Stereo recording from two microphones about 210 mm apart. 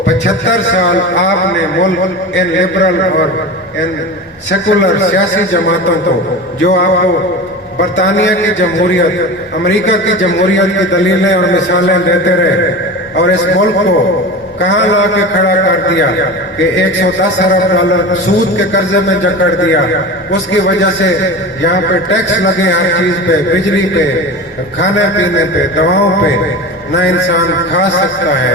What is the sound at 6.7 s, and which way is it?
A man's voice, 55° left (ahead or behind).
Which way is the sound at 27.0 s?
60° left (ahead or behind).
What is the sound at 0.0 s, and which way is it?
A man's voice, 60° left (ahead or behind).